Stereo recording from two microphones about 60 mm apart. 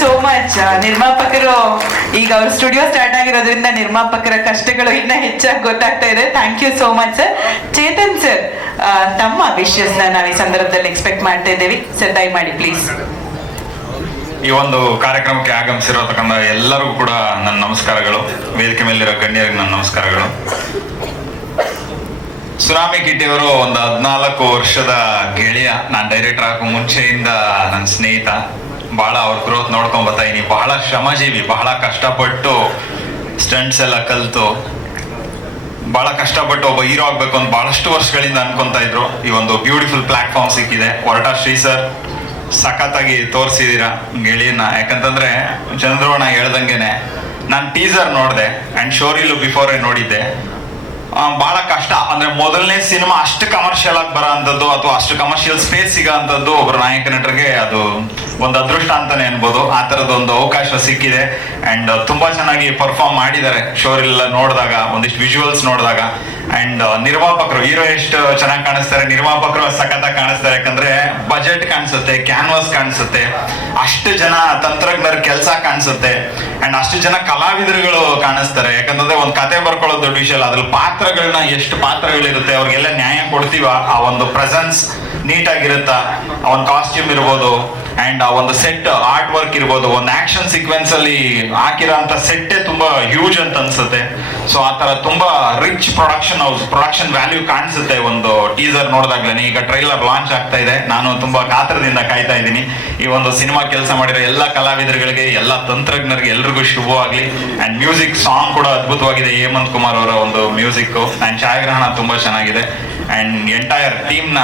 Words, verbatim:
So much ನಿರ್ಮಾಪಕರು ಈಗ ಅವ್ರ ಸ್ಟುಡಿಯೋ ಸ್ಟಾರ್ಟ್ ಆಗಿರೋದ್ರಿಂದ ನಿರ್ಮಾಪಕರ ಕಷ್ಟಗಳು ಇನ್ನ ಹೆಚ್ಚಾಗಿ ಗೊತ್ತಾಗ್ತಾ ಇದೆ. Thank you so much sir. Chetan sir, ತಮ್ಮ ವಿಶಸ್ ನಾವು ಈ ಸಂದರ್ಭದಲ್ಲಿ ಎಕ್ಸ್ಪೆಕ್ಟ್ ಮಾಡ್ತಾ ಇದ್ದೇವೆ ಸರ್, ದಯಮಾಡಿ ಪ್ಲೀಸ್. ಈ ಒಂದು ಕಾರ್ಯಕ್ರಮಕ್ಕೆ ಆಗಮಿಸಿರತಕ್ಕಂಥ ಎಲ್ಲರಿಗೂ ಕೂಡ ನನ್ನ ನಮಸ್ಕಾರಗಳು. ವೇದಿಕೆ ಮೇಲಿರೋ ಗಣ್ಯರಿಗೆ ನನ್ನ ನಮಸ್ಕಾರಗಳು. ಸುನಾಮಿ ಕಿಟ್ಟಿಯವರು ಒಂದು ಹದಿನಾಲ್ಕು ವರ್ಷದ ಗೆಳೆಯ. ನಾನು ಡೈರೆಕ್ಟರ್ ಆಗೋ ಮುಂಚೆಯಿಂದ ನನ್ನ ಸ್ನೇಹಿತ. ಬಹಳ ಅವ್ರ ಗ್ರೋತ್ ನೋಡ್ಕೊಂಡ್ ಬರ್ತಾ ಇದೀನಿ. ಬಹಳ ಶ್ರಮಜೀವಿ, ಬಹಳ ಕಷ್ಟಪಟ್ಟು ಸ್ಟಂಟ್ಸ್ ಎಲ್ಲ ಕಲ್ತು ಬಹಳ ಕಷ್ಟಪಟ್ಟು ಒಬ್ಬ ಹೀರೋ ಆಗ್ಬೇಕು ಅಂತ ಬಹಳಷ್ಟು ವರ್ಷಗಳಿಂದ ಅನ್ಕೊಂತ ಇದ್ರು. ಈ ಒಂದು ಬ್ಯೂಟಿಫುಲ್ ಪ್ಲಾಟ್ಫಾರ್ಮ್ ಸಿಕ್ಕಿದೆ. ಹೊರಟ ಶ್ರೀ ಸರ್ ಸಖತ್ತಾಗಿ ತೋರಿಸಿದೀರ ಗೆಳೆಯನ್ನ. ಯಾಕಂತಂದ್ರೆ ಚಂದ್ರವಣ ಹೇಳ್ದಂಗೆನೆ ನಾನು ಟೀಸರ್ ನೋಡಿದೆ ಅಂಡ್ ಶೋರಿಲು ಬಿಫೋರೇ ನೋಡಿದ್ದೆ. ಬಹಳ ಕಷ್ಟ ಅಂದ್ರೆ ಮೊದಲನೇ ಸಿನಿಮಾ ಅಷ್ಟು ಕಮರ್ಷಿಯಲ್ ಆಗಿ ಬರೋ ಅಂಥದ್ದು ಅಥವಾ ಅಷ್ಟು ಕಮರ್ಷಿಯಲ್ ಸ್ಪೇಸ್ ಸಿಗೋ ಅಂಥದ್ದು ಒಬ್ಬರು ನಾಯಕ ನಟರಿಗೆ ಅದು ಒಂದು ಅದೃಷ್ಟ ಅಂತಾನೆ ಅನ್ಬೋದು. ಆ ತರದ ಒಂದು ಅವಕಾಶ ಸಿಕ್ಕಿದೆ ಅಂಡ್ ತುಂಬಾ ಚೆನ್ನಾಗಿ ಪರ್ಫಾರ್ಮ್ ಮಾಡಿದ್ದಾರೆ. ಶೋರಿಲ್ಲ ನೋಡಿದಾಗ ಒಂದಿಷ್ಟು ವಿಜುವಲ್ಸ್ ನೋಡಿದಾಗ ಅಂಡ್ ನಿರ್ಮಾಪಕರು ಹೀರೋ ಎಷ್ಟು ಚೆನ್ನಾಗಿ ಕಾಣಿಸ್ತಾರೆ, ನಿರ್ಮಾಪಕರು ಸಖತ್ತಾಗಿ ಕಾಣಿಸ್ತಾರೆ. ಯಾಕಂದ್ರೆ ಬಜೆಟ್ ಕಾಣಿಸುತ್ತೆ, ಕ್ಯಾನ್ವಾಸ್ ಕಾಣಿಸುತ್ತೆ, ಅಷ್ಟು ಜನ ತಂತ್ರಜ್ಞರ ಕೆಲಸ ಕಾಣಿಸುತ್ತೆ ಅಂಡ್ ಅಷ್ಟು ಜನ ಕಲಾವಿದರುಗಳು ಕಾಣಿಸ್ತಾರೆ. ಯಾಕಂತಂದ್ರೆ ಒಂದು ಕತೆ ಬರ್ಕೊಳ್ಳೋದು ದೊಡ್ಡ ವಿಷಯ ಅಲ್ಲ, ಅದ್ರಲ್ಲಿ ಪಾತ್ರಗಳನ್ನ ಎಷ್ಟು ಪಾತ್ರಗಳಿರುತ್ತೆ ಅವ್ರಿಗೆಲ್ಲ ನ್ಯಾಯ ಕೊಡ್ತೀವ. ಆ ಒಂದು ಪ್ರೆಸೆನ್ಸ್ ನೀಟಾಗಿರುತ್ತಾ, ಆ ಒಂದು ಕಾಸ್ಟ್ಯೂಮ್ ಇರ್ಬೋದು ಅಂಡ್ ಆ ಒಂದು ಸೆಟ್ ಆರ್ಟ್ ವರ್ಕ್ ಇರ್ಬೋದು, ಒಂದು ಆಕ್ಷನ್ ಸೀಕ್ವೆನ್ಸ್ ಅಲ್ಲಿ ಹಾಕಿರೋಂಥ ಸೆಟ್ಟೇ ತುಂಬಾ ಹ್ಯೂಜ್ ಅಂತ ಅನ್ಸುತ್ತೆ. ಸೊ ಆ ತರ ತುಂಬಾ rich production house, production value ಕಾಣಿಸುತ್ತೆ ಒಂದು ಟೀಸರ್ ನೋಡಿದಾಗ್ಲೇನೆ. ಈಗ ಟ್ರೈಲರ್ ಲಾಂಚ್ ಆಗ್ತಾ ಇದೆ. ನಾನು ತುಂಬಾ ಕಾತರದಿಂದ ಕಾಯ್ತಾ ಇದ್ದೀನಿ. ಈ ಒಂದು ಸಿನಿಮಾ ಕೆಲಸ ಮಾಡಿರೋ ಎಲ್ಲ ಕಲಾವಿದರುಗಳಿಗೆ, ಎಲ್ಲ ತಂತ್ರಜ್ಞರಿಗೆ ಎಲ್ರಿಗೂ ಶುಭವಾಗ್ಲಿ. ಅಂಡ್ ಮ್ಯೂಸಿಕ್ ಸಾಂಗ್ ಕೂಡ ಅದ್ಭುತವಾಗಿದೆ. ಹೇಮಂತ್ ಕುಮಾರ್ ಅವರ ಒಂದು ಮ್ಯೂಸಿಕ್ ಅಂಡ್ ಛಾಯಾಗ್ರಹಣ ತುಂಬಾ ಚೆನ್ನಾಗಿದೆ. ಅಂಡ್ ಎಂಟೈರ್ ಟೀಮ್ ನ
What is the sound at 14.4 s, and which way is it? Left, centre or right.
A man's voice, right.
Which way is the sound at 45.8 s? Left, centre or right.
Right.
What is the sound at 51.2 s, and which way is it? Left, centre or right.
A man's voice, right.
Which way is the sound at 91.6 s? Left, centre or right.
Right.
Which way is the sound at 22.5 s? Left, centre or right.
Right.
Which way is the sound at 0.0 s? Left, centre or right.
Right.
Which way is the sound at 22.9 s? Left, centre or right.
Right.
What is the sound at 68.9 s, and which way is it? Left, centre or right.
A man's voice, right.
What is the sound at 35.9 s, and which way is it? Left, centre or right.
Speech, right.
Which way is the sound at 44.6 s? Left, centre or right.
Right.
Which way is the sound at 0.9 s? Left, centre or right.
Right.